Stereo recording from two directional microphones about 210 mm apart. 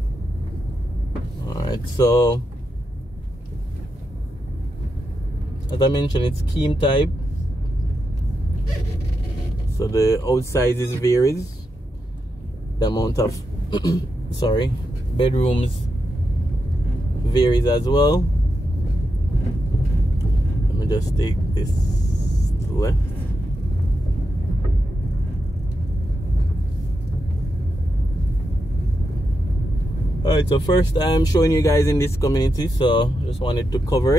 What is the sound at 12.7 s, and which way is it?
Speech, 20° left (ahead or behind).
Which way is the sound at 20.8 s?
20° left (ahead or behind).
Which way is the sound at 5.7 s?
20° left (ahead or behind).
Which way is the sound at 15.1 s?
25° left (ahead or behind).